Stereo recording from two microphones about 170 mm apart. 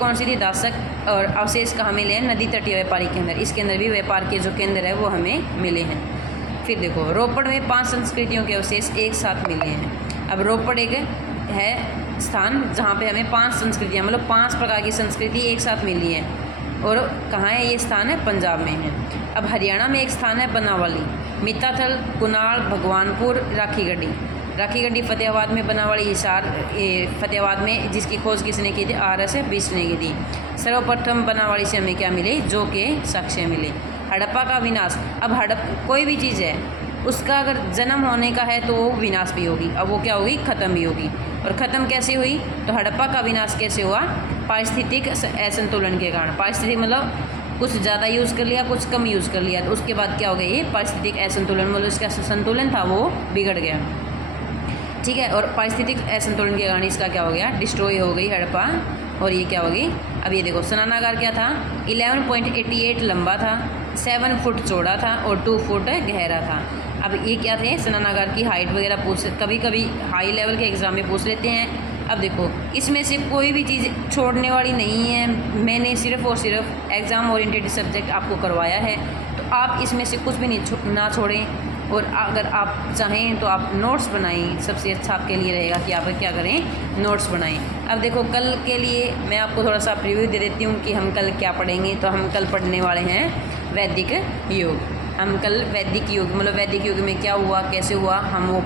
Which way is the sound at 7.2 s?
20° right (ahead or behind).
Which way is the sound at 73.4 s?
20° right (ahead or behind).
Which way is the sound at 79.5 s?
25° right (ahead or behind).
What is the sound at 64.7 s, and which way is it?
Speech, 20° right (ahead or behind).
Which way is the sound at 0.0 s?
20° right (ahead or behind).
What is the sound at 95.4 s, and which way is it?
A woman's voice, 25° right (ahead or behind).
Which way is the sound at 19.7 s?
25° right (ahead or behind).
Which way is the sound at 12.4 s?
25° right (ahead or behind).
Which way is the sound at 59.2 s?
20° right (ahead or behind).